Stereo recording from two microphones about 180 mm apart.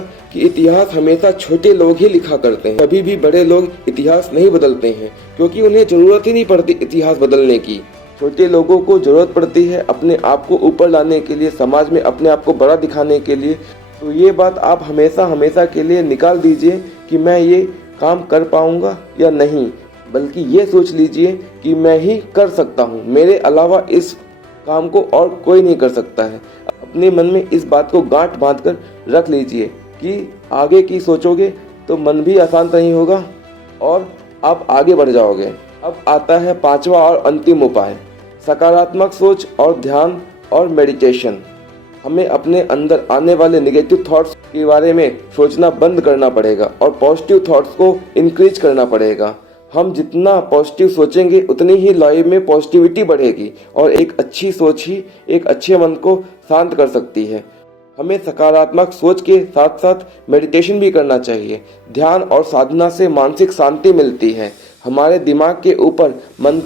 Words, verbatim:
कि इतिहास हमेशा छोटे लोग ही लिखा करते हैं, कभी भी बड़े लोग इतिहास नहीं बदलते हैं, क्योंकि उन्हें जरूरत ही नहीं पड़ती इतिहास बदलने की। छोटे लोगों को जरूरत पड़ती है अपने आप को ऊपर लाने के लिए, समाज में अपने आप को बड़ा दिखाने के लिए। तो ये बात आप हमेशा हमेशा के लिए निकाल दीजिए कि मैं ये काम कर पाऊंगा या नहीं, बल्कि ये सोच लीजिए कि मैं ही कर सकता हूँ, मेरे अलावा इस काम को और कोई नहीं कर सकता है। अपने मन में इस बात को गांठ बांधकर रख लीजिए कि आगे की सोचोगे तो मन भी आसान नहीं होगा और आप आगे बढ़ जाओगे। अब आता है पांचवा और अंतिम उपाय, सकारात्मक सोच और ध्यान और मेडिटेशन। हमें अपने अंदर आने वाले नेगेटिव थॉट्स के बारे में सोचना बंद करना पड़ेगा और पॉजिटिव थॉट्स को इंक्रीज करना पड़ेगा। हम जितना पॉजिटिव सोचेंगे उतनी ही लाइफ में पॉजिटिविटी बढ़ेगी और एक अच्छी सोच ही एक अच्छे मन को शांत कर सकती है। हमें सकारात्मक सोच के साथ साथ मेडिटेशन भी करना चाहिए। ध्यान और साधना से मानसिक शांति मिलती है, हमारे दिमाग के ऊपर मन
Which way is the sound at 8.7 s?
25° left (ahead or behind).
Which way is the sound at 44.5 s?
30° left (ahead or behind).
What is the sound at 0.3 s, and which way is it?
Speech, 55° left (ahead or behind).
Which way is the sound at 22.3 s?
30° left (ahead or behind).